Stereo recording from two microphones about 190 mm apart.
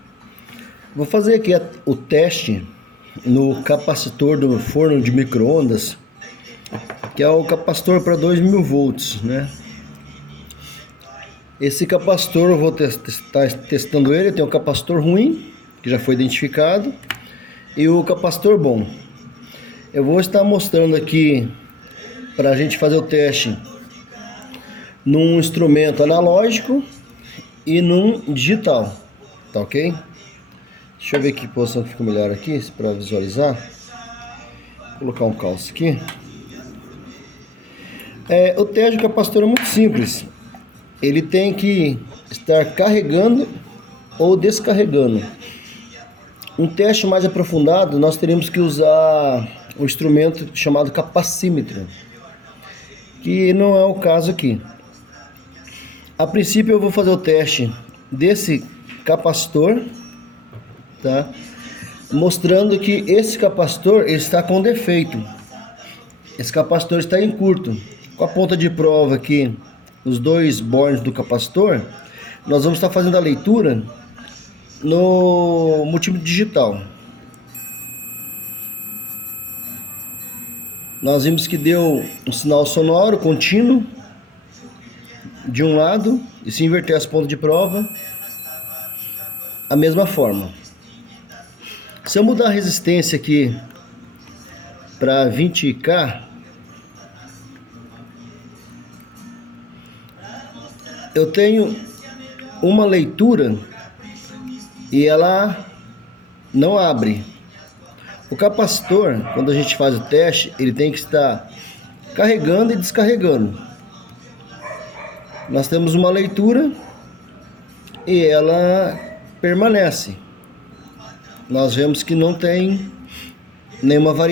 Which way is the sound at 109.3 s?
90° left.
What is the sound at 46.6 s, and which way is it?
Speech, 40° left (ahead or behind).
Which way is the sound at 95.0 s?
45° left (ahead or behind).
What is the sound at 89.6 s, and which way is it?
A man's voice, 35° left (ahead or behind).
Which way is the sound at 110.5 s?
45° left (ahead or behind).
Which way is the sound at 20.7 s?
45° left (ahead or behind).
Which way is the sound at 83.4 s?
50° left (ahead or behind).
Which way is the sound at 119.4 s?
50° left (ahead or behind).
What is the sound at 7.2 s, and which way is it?
Speech, 50° left (ahead or behind).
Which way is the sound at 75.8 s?
40° left (ahead or behind).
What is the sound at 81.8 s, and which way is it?
Speech, 60° left (ahead or behind).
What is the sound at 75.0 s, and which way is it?
Speech, 60° left (ahead or behind).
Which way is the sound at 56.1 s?
45° left (ahead or behind).